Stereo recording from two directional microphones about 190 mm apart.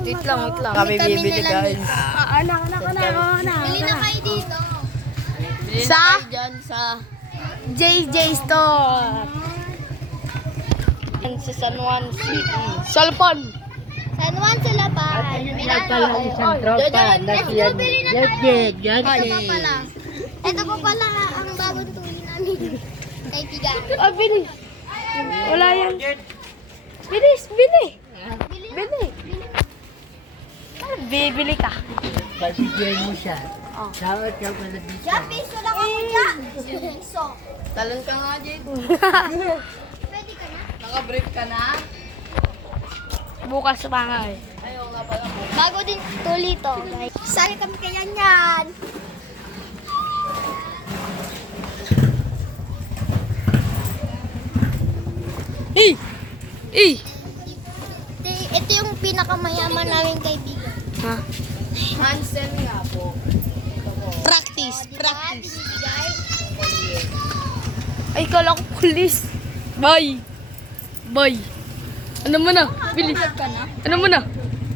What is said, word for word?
Wait lang, wait lang. Kami bibili guys. Anak, anak, anak, anak. Bili na kayo dito. Bili na kayo dyan sa J J Store. Sa San Juan City. Salpon. San Juan sila pa. At pala isang tropa. Let's go, bili na tayo. Ito pa pala. Ito pa pala ang bagong tuloy namin. Kaibigan. Oh, bili. Wala yan. Bilis, bili. Bili. Bibili ka. Pasigyan mo siya. Sawat ka pala dito. Diyan, piso lang ako dyan. Piso. Talon ka nga, Jade. Pwede ka na? Naka-brief ka na? Bukas pa nga eh. Ayaw nga pala mo. Bago din tuli to. Sali kami kaya niyan. Hey! Hey! Ito yung pinakamayaman namin kaibigan. Ha? Hansen nga po. Practice, oh, practice. Ay, kala ko pulis. Bye. Bye. Ano mo na? Bilis. Ano mo na?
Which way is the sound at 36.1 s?
10° right (ahead or behind).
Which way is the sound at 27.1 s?
40° left (ahead or behind).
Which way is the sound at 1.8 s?
45° left (ahead or behind).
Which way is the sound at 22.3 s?
15° left (ahead or behind).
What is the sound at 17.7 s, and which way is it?
Speech, 35° left (ahead or behind).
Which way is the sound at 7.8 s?
15° left (ahead or behind).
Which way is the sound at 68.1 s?
Centre (ahead or behind).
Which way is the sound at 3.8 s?
55° right (ahead or behind).